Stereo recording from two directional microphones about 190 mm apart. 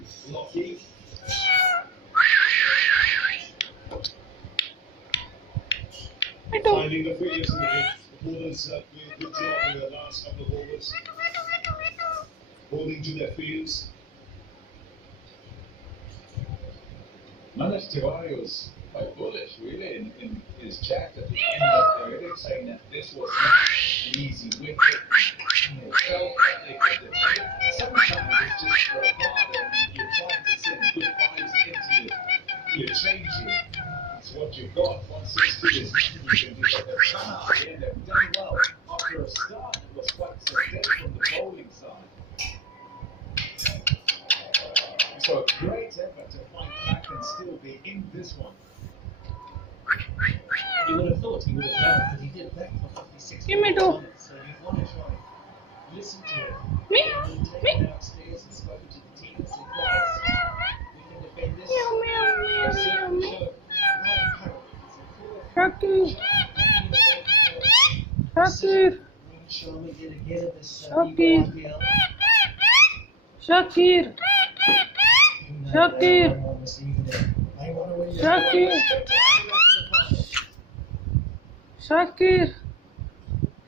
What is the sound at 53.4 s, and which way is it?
Speech, 5° left (ahead or behind).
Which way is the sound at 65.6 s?
5° left (ahead or behind).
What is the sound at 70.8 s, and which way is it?
Speech, 10° left (ahead or behind).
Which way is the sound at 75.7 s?
10° left (ahead or behind).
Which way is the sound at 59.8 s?
15° left (ahead or behind).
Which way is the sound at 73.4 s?
5° left (ahead or behind).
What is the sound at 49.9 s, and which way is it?
Cat, 10° left (ahead or behind).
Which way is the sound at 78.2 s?
10° left (ahead or behind).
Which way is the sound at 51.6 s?
20° left (ahead or behind).